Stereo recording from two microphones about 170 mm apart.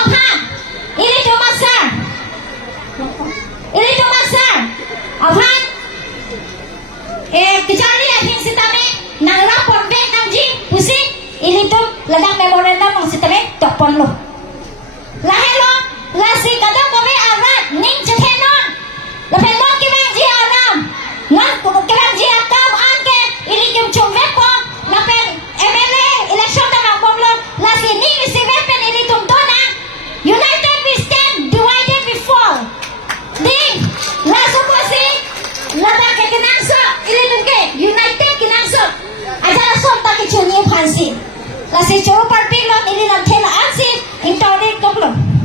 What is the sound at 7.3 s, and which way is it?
Child singing, 40° left (ahead or behind).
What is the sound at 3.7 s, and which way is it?
Child singing, 40° left (ahead or behind).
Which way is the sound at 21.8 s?
40° left (ahead or behind).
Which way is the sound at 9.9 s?
40° left (ahead or behind).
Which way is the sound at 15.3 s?
40° left (ahead or behind).